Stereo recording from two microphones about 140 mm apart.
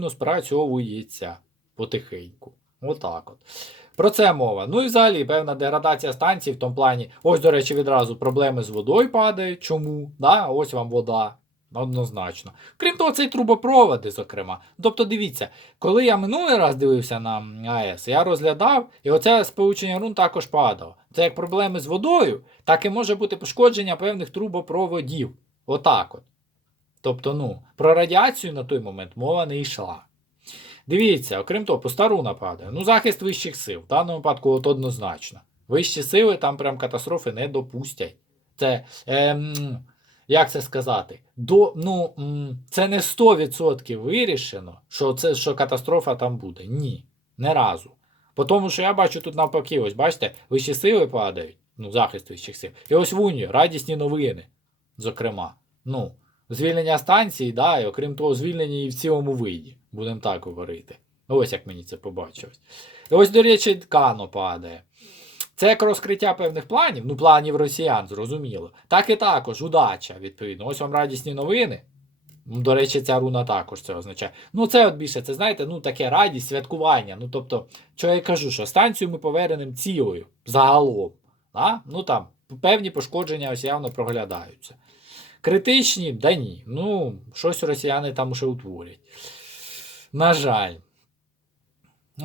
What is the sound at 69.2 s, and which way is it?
Speech, 40° right (ahead or behind).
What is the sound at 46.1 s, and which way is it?
Speech, 40° right (ahead or behind).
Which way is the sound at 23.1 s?
40° right (ahead or behind).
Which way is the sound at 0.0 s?
40° right (ahead or behind).